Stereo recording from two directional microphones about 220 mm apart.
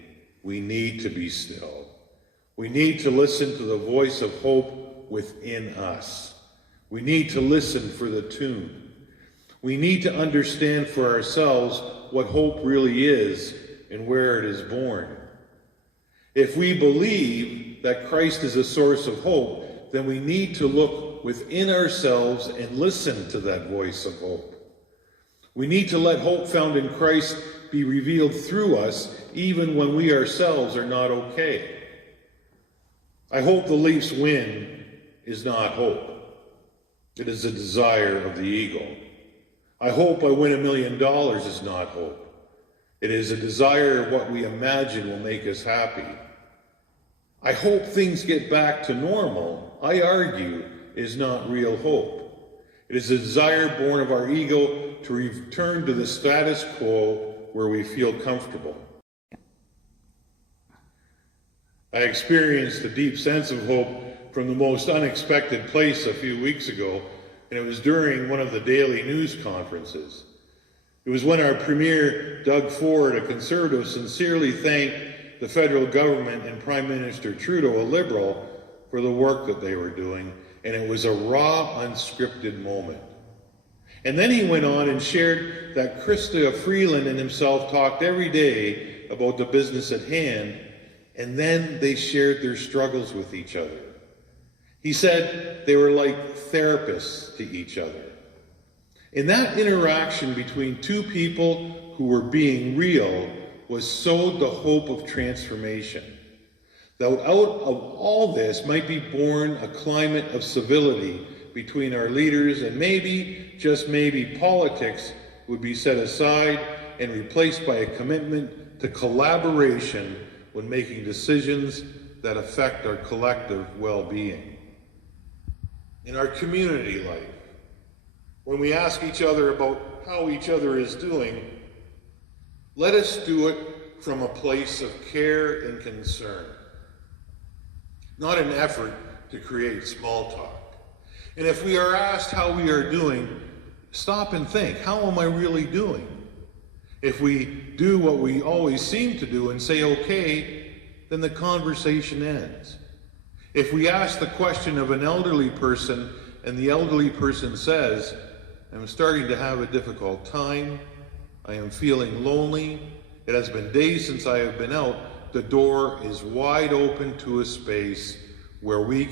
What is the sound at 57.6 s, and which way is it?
A man's voice, 45° right (ahead or behind).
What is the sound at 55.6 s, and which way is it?
A man's voice, 45° right (ahead or behind).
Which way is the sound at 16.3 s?
45° right (ahead or behind).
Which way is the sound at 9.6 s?
45° right (ahead or behind).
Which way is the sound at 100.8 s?
50° right (ahead or behind).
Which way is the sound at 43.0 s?
45° right (ahead or behind).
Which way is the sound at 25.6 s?
45° right (ahead or behind).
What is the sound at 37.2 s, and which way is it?
A man's voice, 45° right (ahead or behind).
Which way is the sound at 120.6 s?
55° right (ahead or behind).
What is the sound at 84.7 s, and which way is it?
A man's voice, 50° right (ahead or behind).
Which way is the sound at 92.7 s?
35° right (ahead or behind).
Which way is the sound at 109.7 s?
50° right (ahead or behind).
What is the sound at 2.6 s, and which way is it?
A man's voice, 45° right (ahead or behind).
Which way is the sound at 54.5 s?
45° right (ahead or behind).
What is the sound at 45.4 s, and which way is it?
A man's voice, 45° right (ahead or behind).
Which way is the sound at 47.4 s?
45° right (ahead or behind).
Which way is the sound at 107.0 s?
50° right (ahead or behind).